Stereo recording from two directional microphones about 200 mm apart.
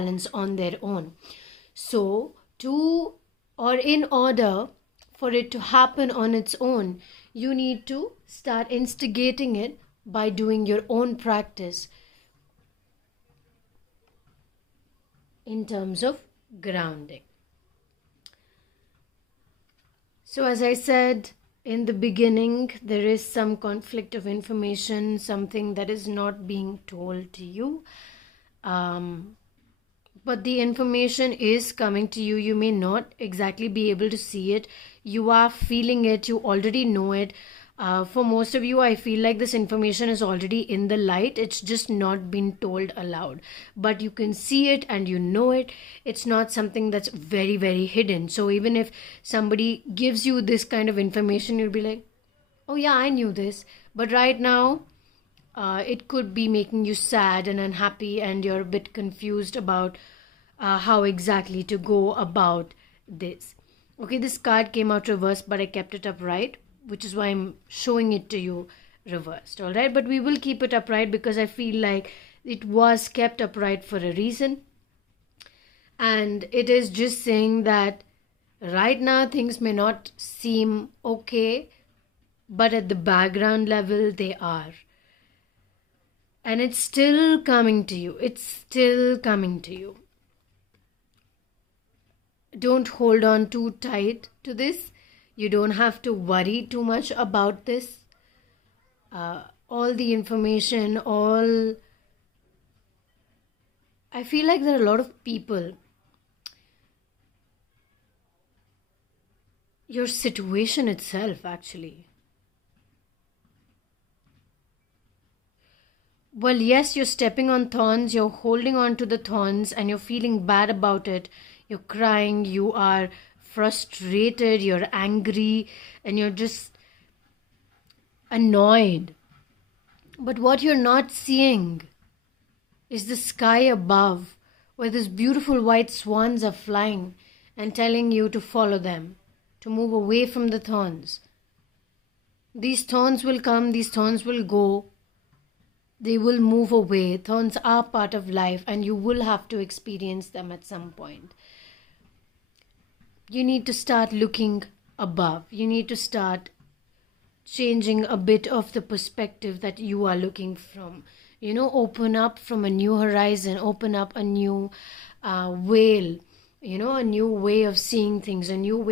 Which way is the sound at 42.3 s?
40° left (ahead or behind).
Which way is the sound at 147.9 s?
40° left (ahead or behind).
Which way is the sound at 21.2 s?
45° left (ahead or behind).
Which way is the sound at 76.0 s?
40° left (ahead or behind).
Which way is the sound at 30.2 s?
40° left (ahead or behind).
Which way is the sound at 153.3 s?
40° left (ahead or behind).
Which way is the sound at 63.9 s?
45° left (ahead or behind).